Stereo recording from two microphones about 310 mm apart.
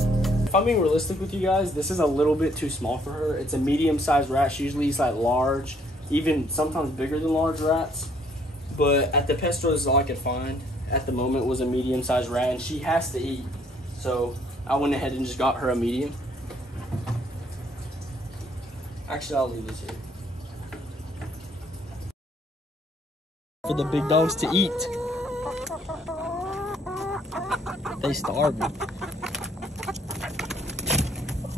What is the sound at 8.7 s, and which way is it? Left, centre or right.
Speech, left.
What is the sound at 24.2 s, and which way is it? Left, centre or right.
Chicken, centre.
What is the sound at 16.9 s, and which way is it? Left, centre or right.
Vehicle, centre.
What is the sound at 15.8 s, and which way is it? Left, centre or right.
Speech, centre.